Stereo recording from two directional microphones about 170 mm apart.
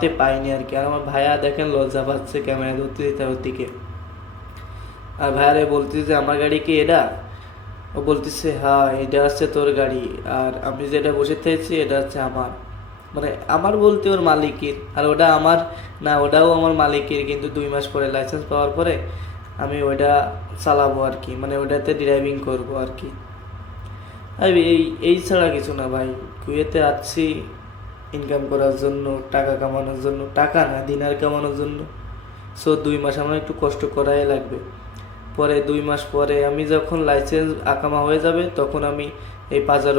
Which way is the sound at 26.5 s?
40° left (ahead or behind).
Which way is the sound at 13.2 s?
40° left (ahead or behind).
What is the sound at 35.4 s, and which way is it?
A man's voice, 40° left (ahead or behind).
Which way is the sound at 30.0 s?
45° left (ahead or behind).